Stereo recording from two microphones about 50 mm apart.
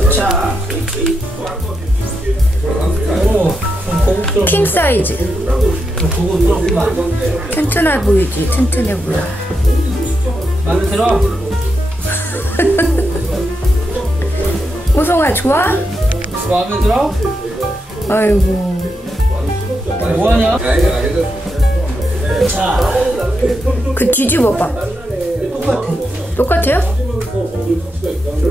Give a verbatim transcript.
자, 오, 좀 킹 사이즈. 튼튼해 보이지? 튼튼해 보여. 마음에 들어? 호송아 좋아? 마음에 들어? 아이고. 뭐하냐? 자, 그 뒤집어봐. 똑같아. 똑같아요?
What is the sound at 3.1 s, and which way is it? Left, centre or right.
Music, centre.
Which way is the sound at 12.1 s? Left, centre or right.
Left.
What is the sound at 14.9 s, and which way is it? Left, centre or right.
Speech, left.